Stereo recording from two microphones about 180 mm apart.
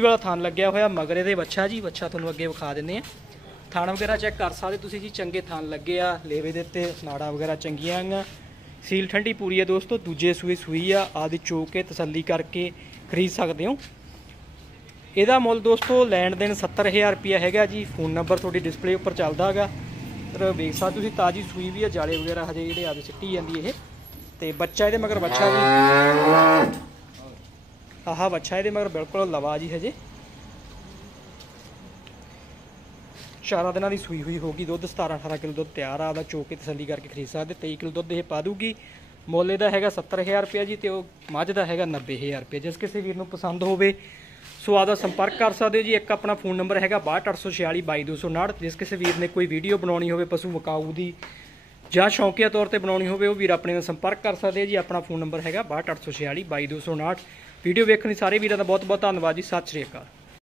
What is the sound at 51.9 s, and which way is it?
A man's voice, 10° left (ahead or behind).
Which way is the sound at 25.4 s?
20° right (ahead or behind).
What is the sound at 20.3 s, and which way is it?
A man's voice, 10° left (ahead or behind).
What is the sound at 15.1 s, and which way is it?
Speech, 10° left (ahead or behind).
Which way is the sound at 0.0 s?
5° left (ahead or behind).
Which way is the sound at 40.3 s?
15° left (ahead or behind).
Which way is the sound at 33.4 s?
5° left (ahead or behind).